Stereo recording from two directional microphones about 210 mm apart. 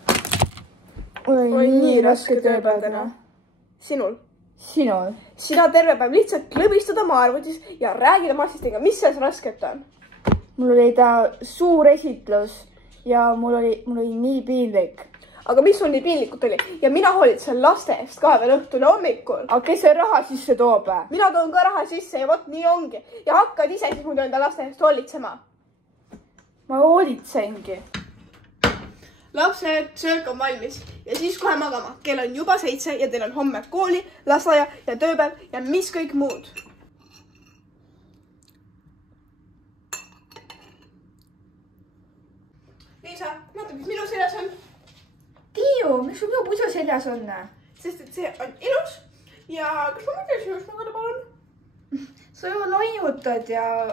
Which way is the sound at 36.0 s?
Centre (ahead or behind).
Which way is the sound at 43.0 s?
Centre (ahead or behind).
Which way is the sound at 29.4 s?
Centre (ahead or behind).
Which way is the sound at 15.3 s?
20° left (ahead or behind).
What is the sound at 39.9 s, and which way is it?
Clink, centre (ahead or behind).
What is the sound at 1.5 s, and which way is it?
A woman's voice, 20° left (ahead or behind).